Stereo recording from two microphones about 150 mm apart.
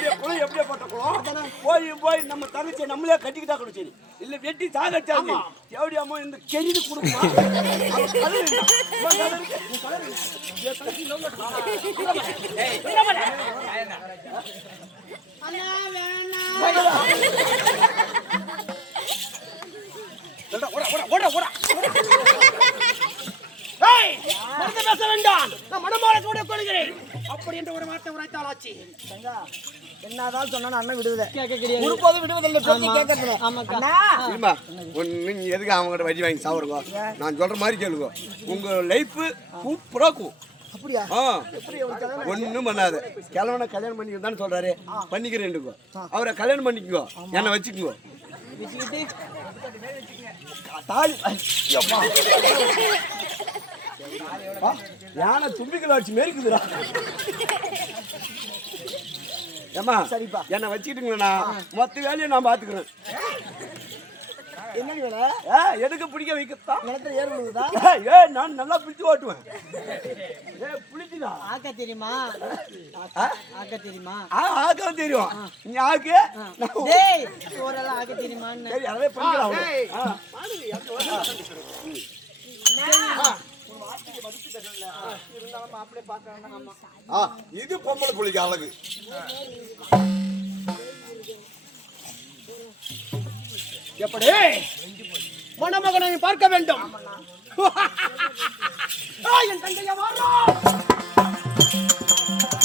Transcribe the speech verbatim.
குளம் எப்படியே போட்ட குளம் போய் போய் நம்ம தங்கச்சியை நம்மளே கட்டிக்கிட்டா கூட சரி இல்ல வெட்டி சாகச்சாங்க எப்படியாமோ இந்த கெரிது கொடுப்போம் பேச வேண்டாம் நான் மனமால கூட கொள்கிறேன் அப்படி என்ற ஒரு வார்த்தை உரைத்தால் ஆச்சு என்னதான் சொன்னா அண்ணன் விடுவதே ஒருபோது விடுவதில்லை சொல்லி கேட்கறதுல அண்ணா நீங்க எதுக்கு அவங்க கிட்ட வட்டி வாங்கி சாவறீங்க நான் சொல்ற மாதிரி கேளுங்க உங்க லைஃப் சூப்பரா இருக்கும் அப்படியா ஒண்ணும் பண்ணாது கிழவனை கல்யாணம் பண்ணிக்கிறதான்னு சொல்றாரு பண்ணிக்கிறேன்னுக்கோ அவரை கல்யாணம் பண்ணிக்கோ என்ன வச்சுக்கோ யானை தும்பிக்கல் ஆட்சி மேற்குதுடா ஏமா சரிப்பா என்ன வச்சுக்கிட்டுங்களா மொத்த வேலையை நான் பாத்துக்கிறேன் என்ன வேலை எதுக்கு பிடிக்க வைக்கத்தான் நிலத்துல ஏற விடுவதா ஏ நான் நல்லா பிடிச்சு ஓட்டுவேன் ஏ புளிச்சுடா ஆக்க தெரியுமா ஆக்க தெரியுமா ஆ ஆக்க தெரியும் நீ ஆக்கு டேய் சோறெல்லாம் ஆக்க தெரியுமான்னு சரி அதே பண்ணிக்கலாம் ஆ பாருங்க இது பொம்பளை புள்ளிக்கு அழகு எப்படி மணமகனை பார்க்க வேண்டும் என் தங்கையா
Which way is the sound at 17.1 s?
55° right (ahead or behind).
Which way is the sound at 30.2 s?
25° right (ahead or behind).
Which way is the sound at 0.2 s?
5° left (ahead or behind).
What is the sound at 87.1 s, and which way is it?
A man's voice, 25° right (ahead or behind).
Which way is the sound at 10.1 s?
20° left (ahead or behind).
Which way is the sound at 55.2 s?
60° left (ahead or behind).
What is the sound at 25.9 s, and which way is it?
A man's voice, centre (ahead or behind).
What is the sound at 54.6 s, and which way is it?
Speech, 45° left (ahead or behind).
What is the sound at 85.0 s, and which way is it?
Speech, 5° left (ahead or behind).